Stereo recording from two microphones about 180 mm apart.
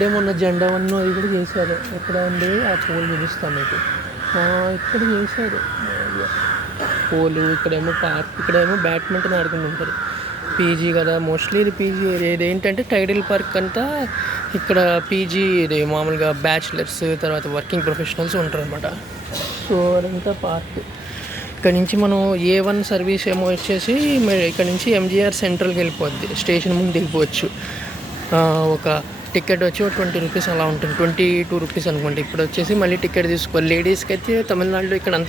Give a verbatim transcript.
ఏమన్నా జెండావన్నీ అది కూడా చేశారు. ఎక్కడ ఉంది ఆ పూలు చూపిస్తాను మీకు. ఇక్కడ చేశారు పూలు. ఇక్కడేమో పార్క్, ఇక్కడేమో బ్యాడ్మింటన్ ఆడుకుని ఉంటారు. పీజీ కదా మోస్ట్లీ ఇది పీజీ ఏరియా. ఇది ఏంటంటే టైడల్ పార్క్ అంతా ఇక్కడ పీజీ ఇది మామూలుగా బ్యాచిలర్స్ తర్వాత వర్కింగ్ ప్రొఫెషనల్స్ ఉంటారు అనమాట. సో అదంతా పార్క్. ఇక్కడ నుంచి మనం ఏ వన్ సర్వీస్ ఏమో వచ్చేసి ఇక్కడ నుంచి ఎంజీఆర్ సెంట్రల్కి వెళ్ళిపోద్ది. స్టేషన్ ముందు దిగిపోవచ్చు. ఒక టికెట్ వచ్చి ఒక ట్వంటీ రూపీస్ అలా ఉంటుంది, ట్వంటీ టూ రూపీస్ అనుకోండి. ఇప్పుడు వచ్చేసి మళ్ళీ టికెట్ తీసుకోవాలి. లేడీస్కి అయితే తమిళనాడులో ఇక్కడ అంత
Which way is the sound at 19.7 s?
30° right (ahead or behind).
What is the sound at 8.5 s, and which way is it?
Speech, 35° right (ahead or behind).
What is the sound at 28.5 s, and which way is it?
Speech, 15° right (ahead or behind).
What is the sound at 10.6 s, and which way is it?
Speech, 25° right (ahead or behind).